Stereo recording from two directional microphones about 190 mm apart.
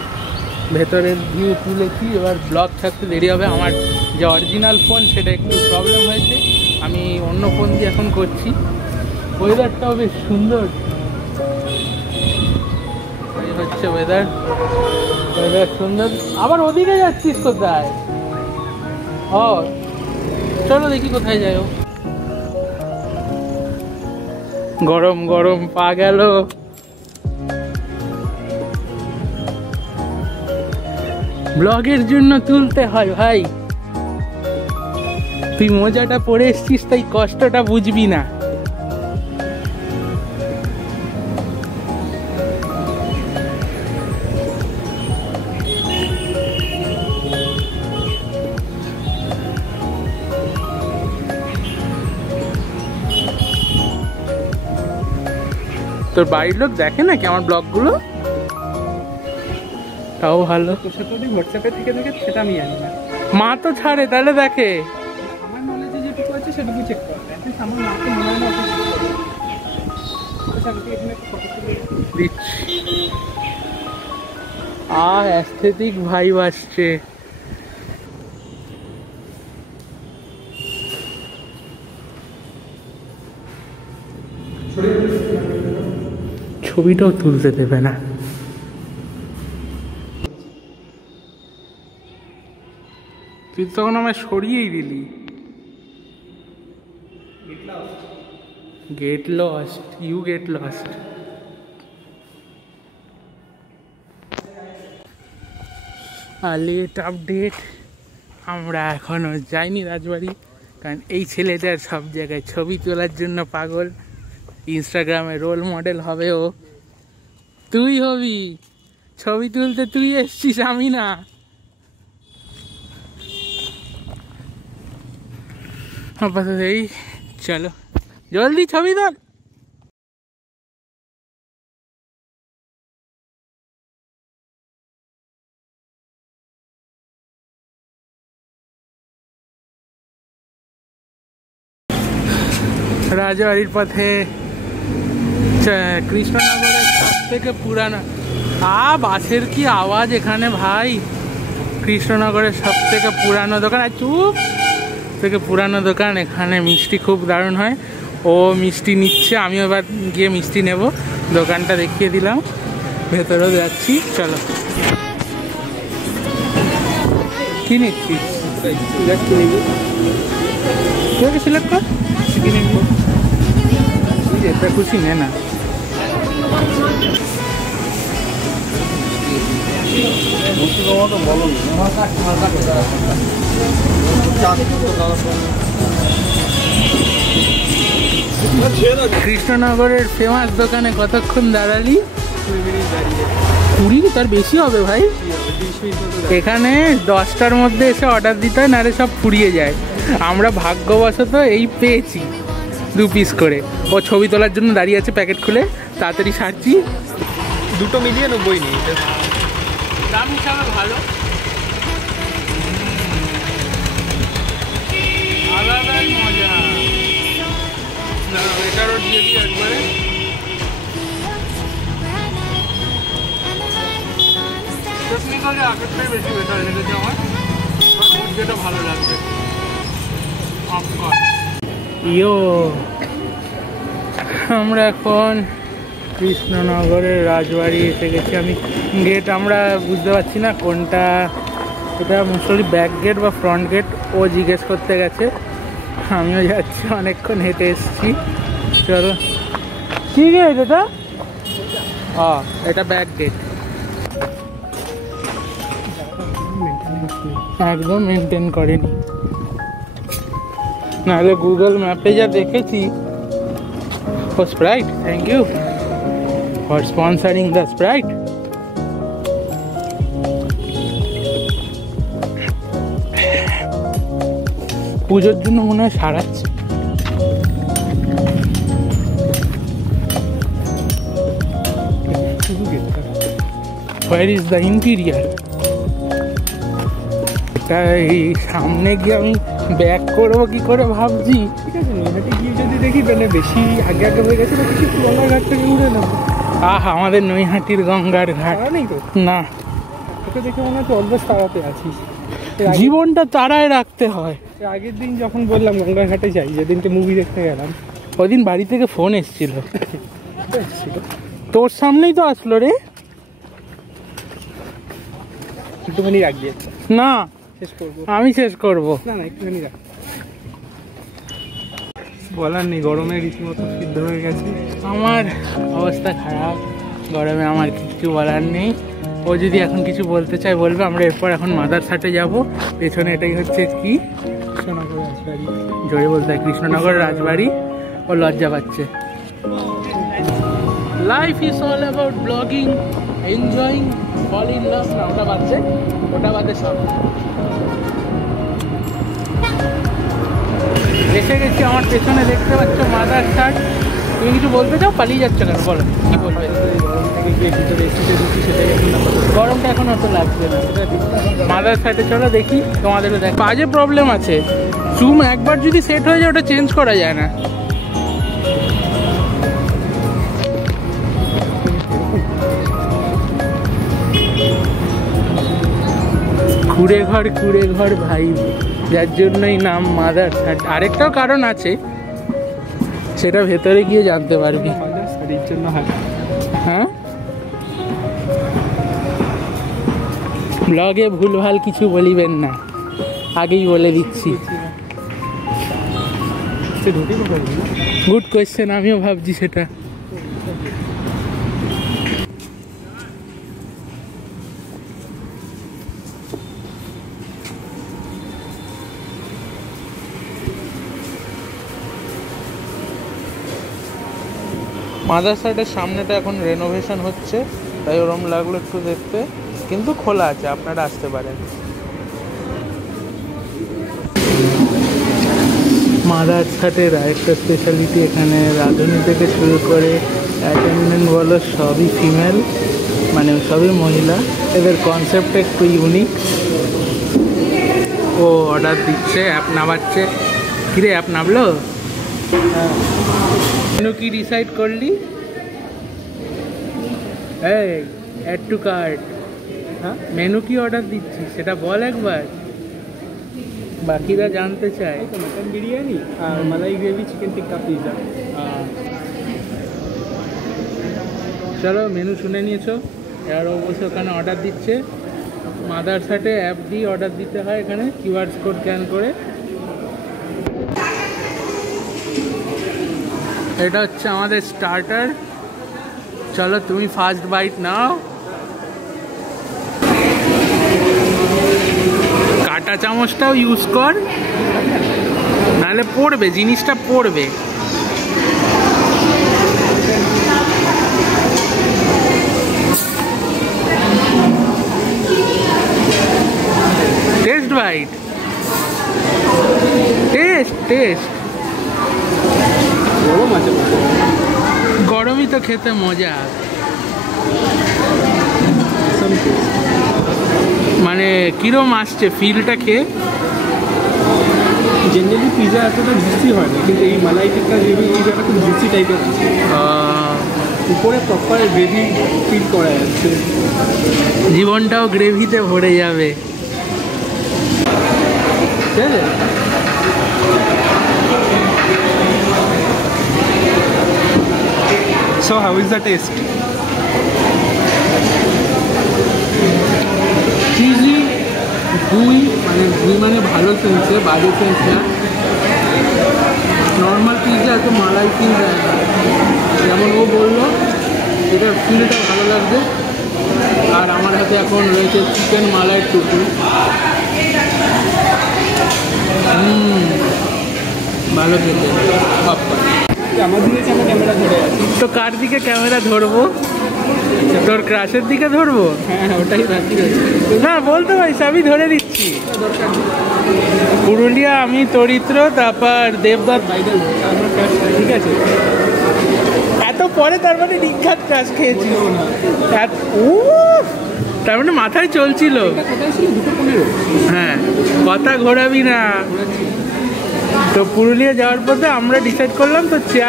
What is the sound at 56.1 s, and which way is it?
Speech, 5° right (ahead or behind).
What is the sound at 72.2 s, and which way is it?
Speech, 10° right (ahead or behind).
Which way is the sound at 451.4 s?
10° right (ahead or behind).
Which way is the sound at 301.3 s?
40° right (ahead or behind).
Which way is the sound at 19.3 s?
10° right (ahead or behind).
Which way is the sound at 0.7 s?
15° right (ahead or behind).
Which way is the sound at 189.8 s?
15° right (ahead or behind).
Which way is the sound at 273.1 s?
15° right (ahead or behind).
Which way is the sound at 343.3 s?
20° left (ahead or behind).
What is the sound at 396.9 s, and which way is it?
Speech, 45° right (ahead or behind).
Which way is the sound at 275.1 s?
5° right (ahead or behind).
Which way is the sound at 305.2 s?
40° right (ahead or behind).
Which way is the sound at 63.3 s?
10° right (ahead or behind).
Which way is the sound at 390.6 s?
35° left (ahead or behind).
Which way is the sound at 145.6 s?
10° right (ahead or behind).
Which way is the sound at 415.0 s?
Centre (ahead or behind).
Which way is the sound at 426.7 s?
20° left (ahead or behind).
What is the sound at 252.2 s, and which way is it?
Speech, 15° right (ahead or behind).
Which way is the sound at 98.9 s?
15° right (ahead or behind).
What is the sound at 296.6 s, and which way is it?
Speech, centre (ahead or behind).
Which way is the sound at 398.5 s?
50° left (ahead or behind).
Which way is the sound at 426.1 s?
5° left (ahead or behind).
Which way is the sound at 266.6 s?
5° right (ahead or behind).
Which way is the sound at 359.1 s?
15° right (ahead or behind).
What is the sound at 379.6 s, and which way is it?
Speech, 15° right (ahead or behind).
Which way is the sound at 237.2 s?
10° right (ahead or behind).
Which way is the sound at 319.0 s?
45° right (ahead or behind).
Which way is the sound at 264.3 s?
Centre (ahead or behind).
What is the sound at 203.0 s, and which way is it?
Speech, 5° right (ahead or behind).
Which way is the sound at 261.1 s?
5° right (ahead or behind).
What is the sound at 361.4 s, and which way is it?
Speech, 5° right (ahead or behind).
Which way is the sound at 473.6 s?
20° right (ahead or behind).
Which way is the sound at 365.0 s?
15° left (ahead or behind).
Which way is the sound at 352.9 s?
5° right (ahead or behind).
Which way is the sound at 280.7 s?
Centre (ahead or behind).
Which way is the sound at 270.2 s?
Centre (ahead or behind).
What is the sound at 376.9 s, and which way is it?
Speech, 5° right (ahead or behind).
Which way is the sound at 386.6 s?
25° left (ahead or behind).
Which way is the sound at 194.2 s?
20° right (ahead or behind).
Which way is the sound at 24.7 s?
10° right (ahead or behind).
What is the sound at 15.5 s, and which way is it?
Speech, 15° right (ahead or behind).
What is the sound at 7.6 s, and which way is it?
Speech, 10° right (ahead or behind).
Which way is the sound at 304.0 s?
10° right (ahead or behind).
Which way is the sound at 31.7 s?
Centre (ahead or behind).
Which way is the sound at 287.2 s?
15° right (ahead or behind).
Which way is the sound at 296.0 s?
15° right (ahead or behind).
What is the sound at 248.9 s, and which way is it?
Vehicle, 15° right (ahead or behind).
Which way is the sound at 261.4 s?
15° right (ahead or behind).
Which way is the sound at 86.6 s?
Centre (ahead or behind).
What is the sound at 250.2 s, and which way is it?
Speech, 15° right (ahead or behind).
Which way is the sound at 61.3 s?
60° left (ahead or behind).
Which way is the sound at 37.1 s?
5° right (ahead or behind).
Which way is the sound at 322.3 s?
10° right (ahead or behind).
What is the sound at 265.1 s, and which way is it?
Speech, 10° right (ahead or behind).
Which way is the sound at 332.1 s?
15° right (ahead or behind).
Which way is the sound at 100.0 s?
10° right (ahead or behind).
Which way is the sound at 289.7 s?
30° right (ahead or behind).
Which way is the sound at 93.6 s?
10° right (ahead or behind).